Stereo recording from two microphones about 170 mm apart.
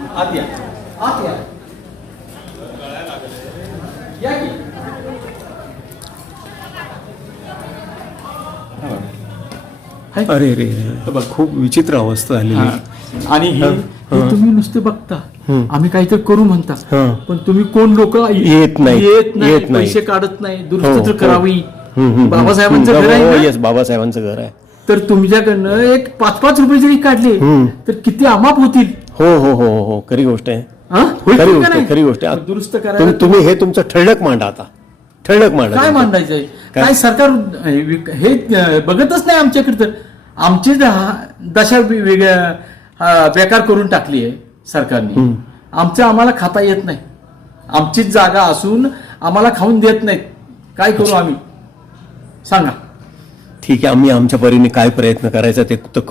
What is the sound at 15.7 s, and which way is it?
Speech, 10° right (ahead or behind).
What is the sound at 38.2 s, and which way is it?
Speech, 25° right (ahead or behind).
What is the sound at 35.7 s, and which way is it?
Speech, 25° right (ahead or behind).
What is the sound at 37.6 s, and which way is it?
A man's voice, 10° right (ahead or behind).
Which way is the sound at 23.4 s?
10° right (ahead or behind).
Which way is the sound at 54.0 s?
15° right (ahead or behind).